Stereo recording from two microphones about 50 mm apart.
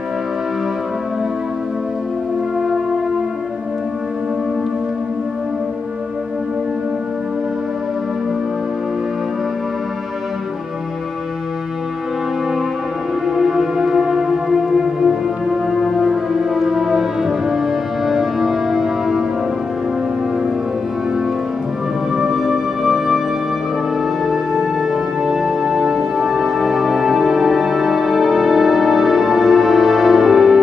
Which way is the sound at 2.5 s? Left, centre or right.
Centre.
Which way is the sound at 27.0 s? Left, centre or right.
Centre.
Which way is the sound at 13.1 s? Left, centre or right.
Centre.